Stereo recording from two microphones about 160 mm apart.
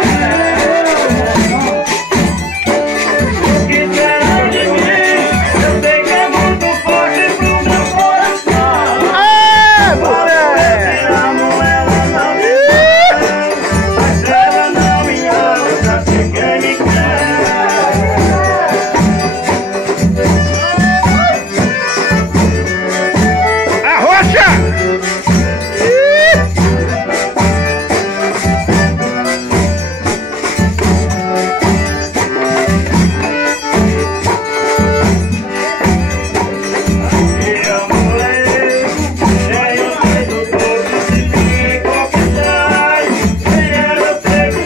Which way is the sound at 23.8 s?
20° right (ahead or behind).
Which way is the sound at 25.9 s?
25° right (ahead or behind).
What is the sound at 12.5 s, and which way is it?
Music, 25° right (ahead or behind).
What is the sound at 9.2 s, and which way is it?
Sheep, 15° right (ahead or behind).